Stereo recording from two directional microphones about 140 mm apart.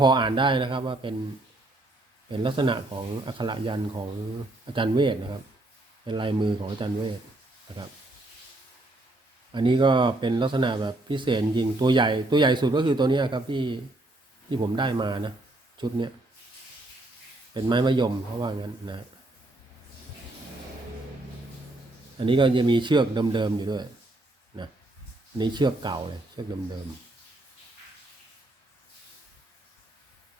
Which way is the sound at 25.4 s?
30° right (ahead or behind).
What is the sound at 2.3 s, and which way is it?
Speech, 35° right (ahead or behind).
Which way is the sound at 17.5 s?
35° right (ahead or behind).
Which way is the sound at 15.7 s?
35° right (ahead or behind).